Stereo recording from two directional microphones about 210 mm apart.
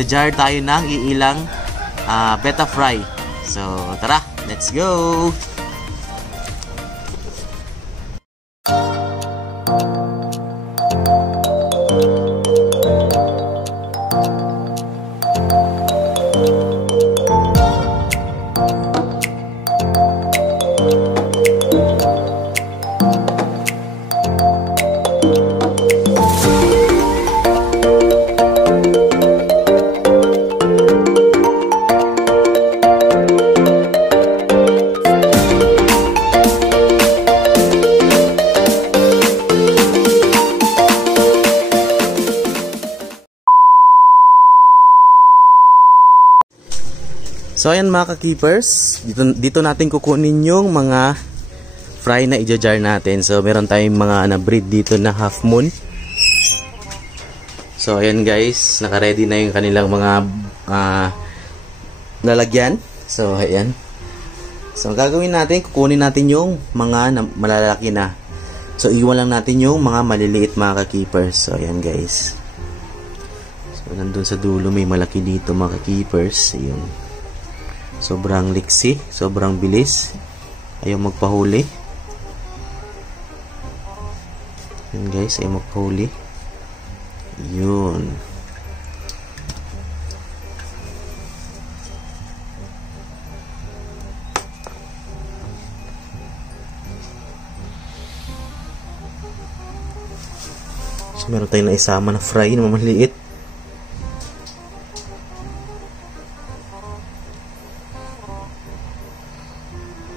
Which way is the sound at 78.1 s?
10° right (ahead or behind).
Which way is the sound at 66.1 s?
20° right (ahead or behind).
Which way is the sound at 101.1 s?
5° right (ahead or behind).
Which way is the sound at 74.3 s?
5° right (ahead or behind).